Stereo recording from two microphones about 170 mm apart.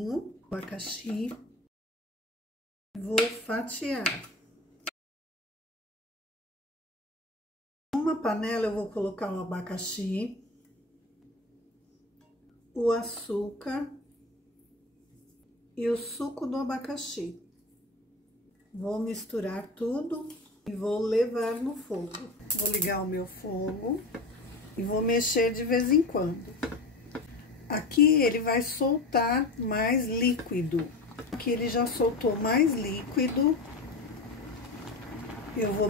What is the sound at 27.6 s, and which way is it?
A woman's voice, 65° left (ahead or behind).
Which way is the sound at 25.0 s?
55° left (ahead or behind).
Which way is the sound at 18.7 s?
10° left (ahead or behind).